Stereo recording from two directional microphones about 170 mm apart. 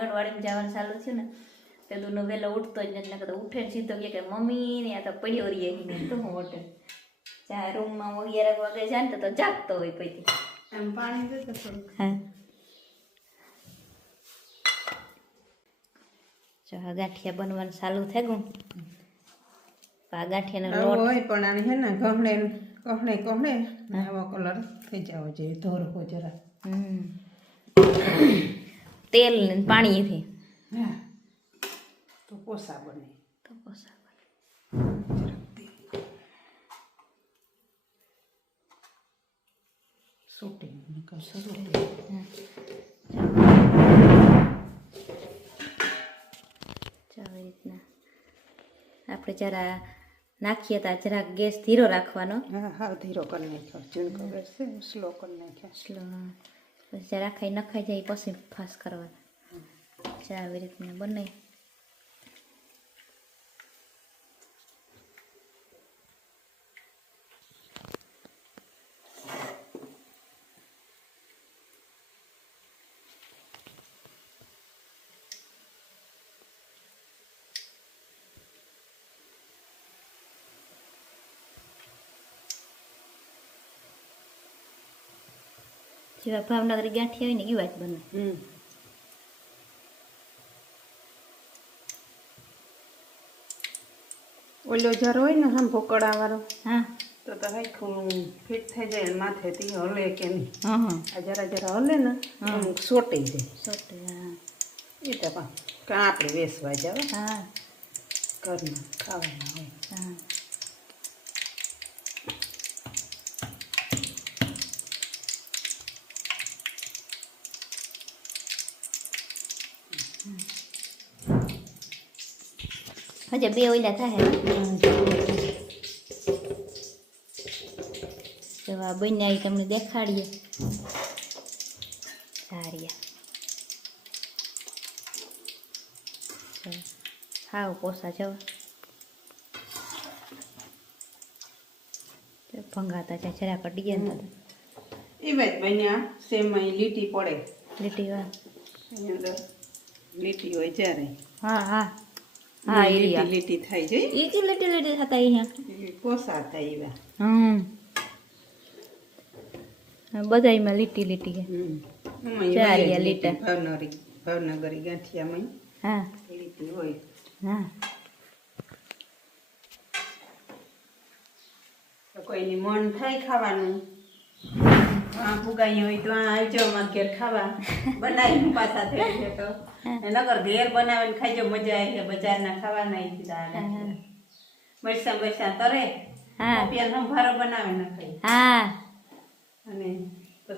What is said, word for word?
આંગણવાડીમાં જવાનું ચાલુ થયું ને તો તું વહેલો ઉઠતો જ નથી, નકર તો ઉઠે ને સીધો કે મમ્મી ને આ તો પડ્યો રહીએ ને તો હું ઉઠે જ્યાં રૂમમાં અગિયાર વાગે જાય ને તો જાગતો હોય પછી એમ પાણી પીતો થોડુંક. હા જો આ ગાંઠિયા બનવાનું ચાલુ થઈ ગયું. આ ગાંઠિયાનો લોટ હોય પણ આને હે ને ગહણે કહણે કહણે આવો કલર થઈ જાવ જોઈએ ધોરકો જરા હમ તેલ ને પાણીથી. હા તો પોસા બને તો પોસા બને. શૂટિંગ નકર શૂટિંગ. હા આવી રીતના આપણે જરા નાખીએ તો જરાક ગેસ ધીરો રાખવાનો. હા હા ધીરો કરી નાખ્યો. ઝીણકો ગેસ છે સ્લો કરી નાખ્યો. સ્લો પછી જરા ખાઈ નખાઈ જાય પછી ફાસ્ટ કરવાના. ચા આવી રીતના બને. જેવા ભાવનગર ગાંઠિયા હોય ને એવા જ બને. હમ ઓલો જર હોય ને આમ ભોકળા વાળો હા તો તો હાઈ ફિટ થઈ જાય માથેથી હલે કે નહીં. હા હા આ જરા જરા હલે ને આમ સોટી જાય. સોટી હા એ તો પણ કાં આપણે વેસવા જાવ. હા ઘરમાં ખાવાના હોય. હા હજે બે ઓઈલા થાય. જવા બન્યા તમને દેખાડીએ. સારિયા હાવ પોસા જવા ભંગાતા છે જરા કટી ગયા હતા એ વાત બન્યા. સેમાં લીટી પડે. લીટી વા એની અંદર લીટી હોય જ્યારે. હા હા હા લીટી લીટી થાય છે. ઈ કે લીટી લીટી થતા અહીંયા પોસા થાય એવા. હમ બધાયમાં લીટી લીટી છે. હમ ચારિયા લીટા ભાવનગરી ભાવનગરી ગાંઠિયામાં હા લીટી હોય. હા તો કોઈની મન થાય ખાવાનું આ પુગાઈ હોય તો આ આવજો માં ઘેર ખાવા બનાવી પાછા થઈ છે તો નગર ઘેર બનાવીને ખાઈજો મજા આવે છે. બજારના ખાવાના ઈચ્છા મરસા મરસા તરે હા પ્યાર સંભારો બનાવીને ખાઈ. હા અને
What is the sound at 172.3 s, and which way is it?
A woman's voice, 5° right (ahead or behind).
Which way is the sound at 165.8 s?
10° right (ahead or behind).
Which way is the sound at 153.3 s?
65° right (ahead or behind).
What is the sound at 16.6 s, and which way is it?
Speech, 5° right (ahead or behind).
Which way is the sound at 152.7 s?
10° right (ahead or behind).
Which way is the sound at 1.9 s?
Centre (ahead or behind).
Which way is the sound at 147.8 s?
5° right (ahead or behind).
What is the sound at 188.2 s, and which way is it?
A woman's voice, 5° right (ahead or behind).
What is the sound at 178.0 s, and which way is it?
Speech, 10° right (ahead or behind).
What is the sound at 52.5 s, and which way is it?
Speech, 35° right (ahead or behind).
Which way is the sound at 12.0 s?
5° right (ahead or behind).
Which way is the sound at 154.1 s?
20° right (ahead or behind).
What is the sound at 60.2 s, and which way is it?
Speech, 5° right (ahead or behind).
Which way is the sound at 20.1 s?
Centre (ahead or behind).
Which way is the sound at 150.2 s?
55° right (ahead or behind).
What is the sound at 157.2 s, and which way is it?
Speech, 10° right (ahead or behind).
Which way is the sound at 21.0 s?
20° right (ahead or behind).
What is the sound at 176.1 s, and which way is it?
A woman's voice, 5° right (ahead or behind).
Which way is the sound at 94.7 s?
20° right (ahead or behind).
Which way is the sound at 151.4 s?
15° right (ahead or behind).